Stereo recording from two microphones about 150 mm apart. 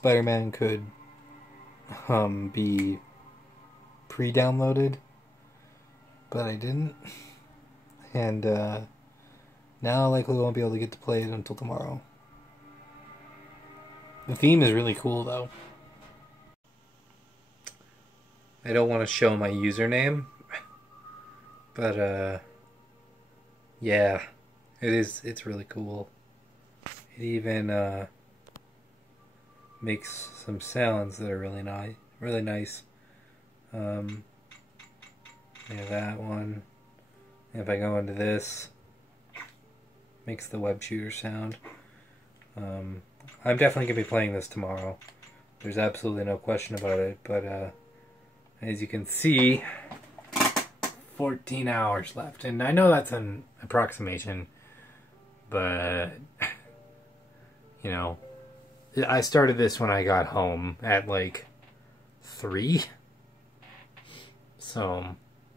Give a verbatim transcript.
Spider-Man could um, be pre-downloaded, but I didn't, and uh, now I likely won't be able to get to play it until tomorrow. The theme is really cool though. I don't want to show my username, but uh, yeah, it is, it's really cool. It even uh, makes some sounds that are really nice, really nice. Um, I have that one. And if I go into this, makes the web shooter sound. Um, I'm definitely gonna be playing this tomorrow. There's absolutely no question about it. But uh, as you can see, fourteen hours left, and I know that's an approximation, but you know, I started this when I got home at like three. So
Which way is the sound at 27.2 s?
10° left (ahead or behind).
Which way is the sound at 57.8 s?
15° left (ahead or behind).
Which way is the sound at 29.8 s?
20° left (ahead or behind).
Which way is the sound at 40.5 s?
10° left (ahead or behind).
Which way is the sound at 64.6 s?
30° left (ahead or behind).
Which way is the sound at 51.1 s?
10° left (ahead or behind).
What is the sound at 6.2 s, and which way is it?
Speech, 20° left (ahead or behind).